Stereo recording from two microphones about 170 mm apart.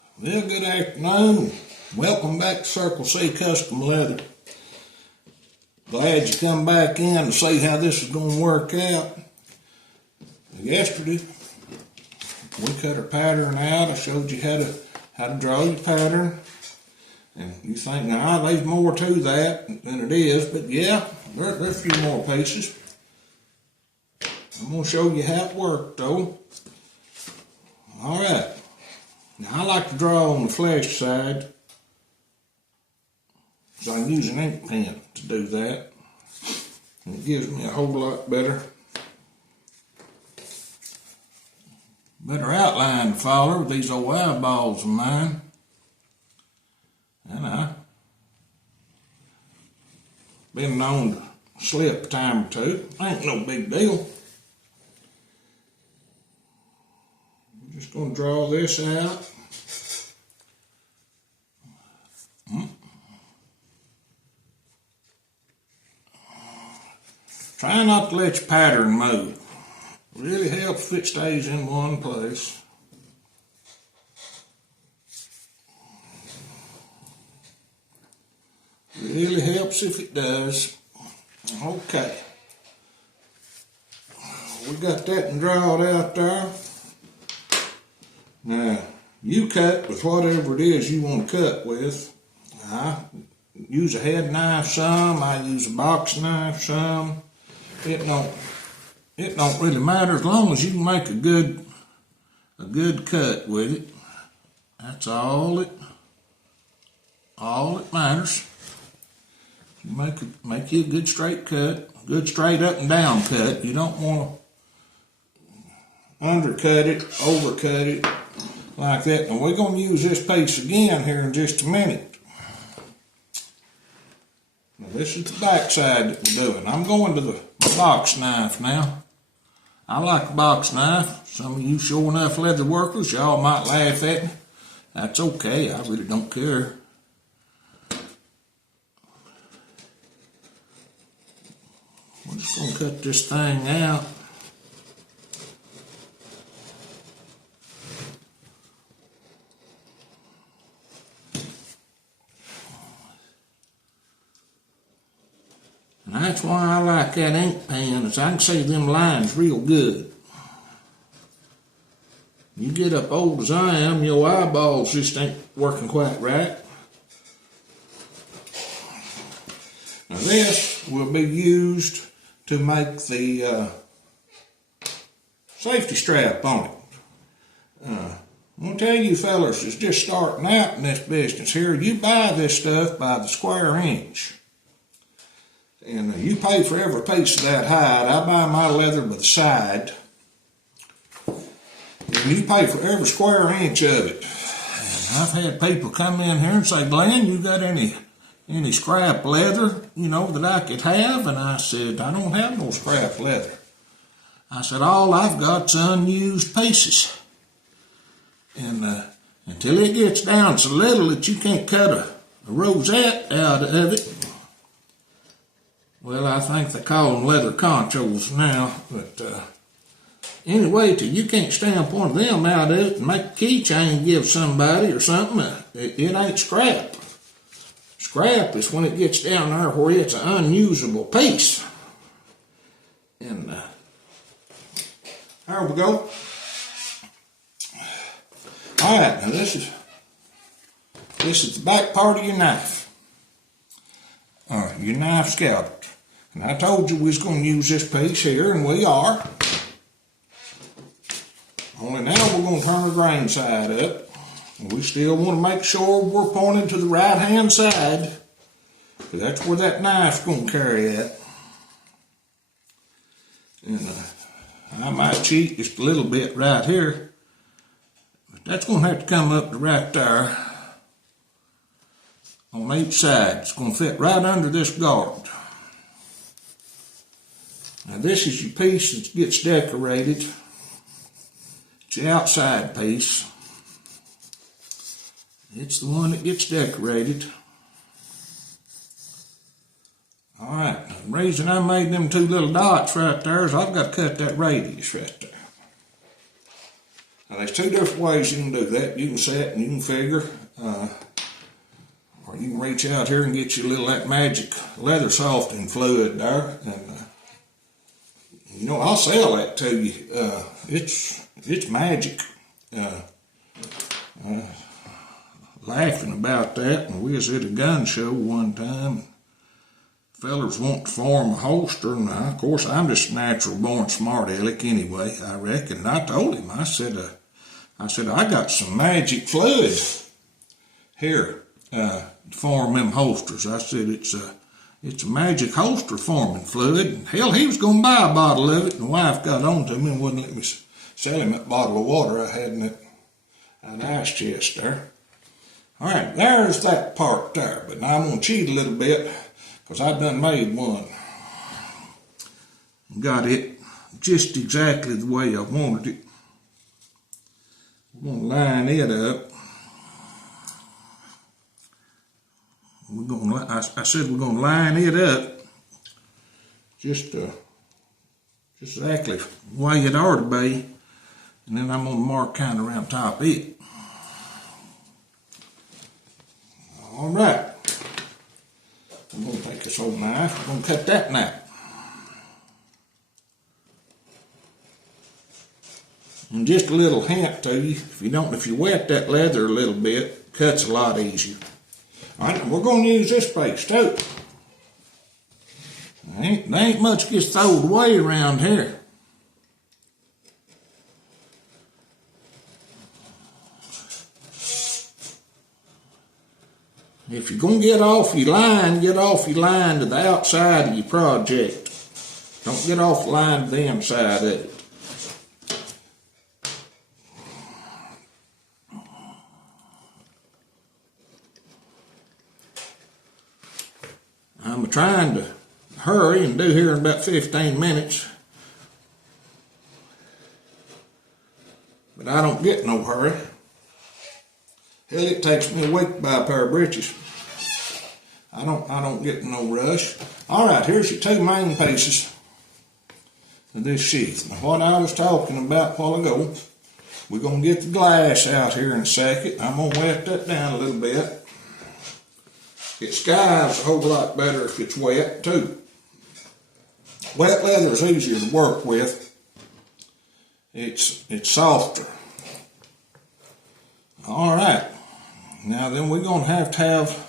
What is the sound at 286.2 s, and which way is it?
Speech, 30° left (ahead or behind).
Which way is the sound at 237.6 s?
45° left (ahead or behind).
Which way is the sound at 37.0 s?
35° left (ahead or behind).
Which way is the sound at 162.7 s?
30° left (ahead or behind).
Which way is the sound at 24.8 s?
40° left (ahead or behind).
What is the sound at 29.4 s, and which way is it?
Speech, 35° left (ahead or behind).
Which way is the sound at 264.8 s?
35° left (ahead or behind).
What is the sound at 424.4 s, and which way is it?
Speech, 30° left (ahead or behind).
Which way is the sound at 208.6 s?
30° left (ahead or behind).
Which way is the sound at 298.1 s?
40° left (ahead or behind).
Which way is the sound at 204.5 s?
25° left (ahead or behind).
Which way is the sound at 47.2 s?
35° left (ahead or behind).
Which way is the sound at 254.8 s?
35° left (ahead or behind).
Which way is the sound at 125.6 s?
40° left (ahead or behind).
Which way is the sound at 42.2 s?
30° left (ahead or behind).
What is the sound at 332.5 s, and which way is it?
Speech, 25° left (ahead or behind).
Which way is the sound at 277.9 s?
30° left (ahead or behind).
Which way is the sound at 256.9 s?
35° left (ahead or behind).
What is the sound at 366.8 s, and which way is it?
Speech, 30° left (ahead or behind).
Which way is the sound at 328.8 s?
40° left (ahead or behind).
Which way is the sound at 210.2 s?
25° left (ahead or behind).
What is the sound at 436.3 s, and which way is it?
A man's voice, 35° left (ahead or behind).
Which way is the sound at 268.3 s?
30° left (ahead or behind).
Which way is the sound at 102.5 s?
25° left (ahead or behind).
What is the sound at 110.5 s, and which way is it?
Speech, 30° left (ahead or behind).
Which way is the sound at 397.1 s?
30° left (ahead or behind).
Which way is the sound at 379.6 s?
45° left (ahead or behind).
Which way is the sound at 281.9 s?
30° left (ahead or behind).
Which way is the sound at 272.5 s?
30° left (ahead or behind).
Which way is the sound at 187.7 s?
45° left (ahead or behind).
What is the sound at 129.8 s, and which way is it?
Speech, 30° left (ahead or behind).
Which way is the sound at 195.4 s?
25° left (ahead or behind).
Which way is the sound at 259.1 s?
35° left (ahead or behind).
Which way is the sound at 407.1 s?
30° left (ahead or behind).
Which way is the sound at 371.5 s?
25° left (ahead or behind).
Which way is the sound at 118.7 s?
40° left (ahead or behind).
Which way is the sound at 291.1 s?
30° left (ahead or behind).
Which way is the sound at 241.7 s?
40° left (ahead or behind).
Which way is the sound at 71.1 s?
35° left (ahead or behind).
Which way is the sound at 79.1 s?
35° left (ahead or behind).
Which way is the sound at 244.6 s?
35° left (ahead or behind).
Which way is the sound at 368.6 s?
30° left (ahead or behind).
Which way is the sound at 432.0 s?
35° left (ahead or behind).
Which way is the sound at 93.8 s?
40° left (ahead or behind).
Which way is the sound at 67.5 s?
40° left (ahead or behind).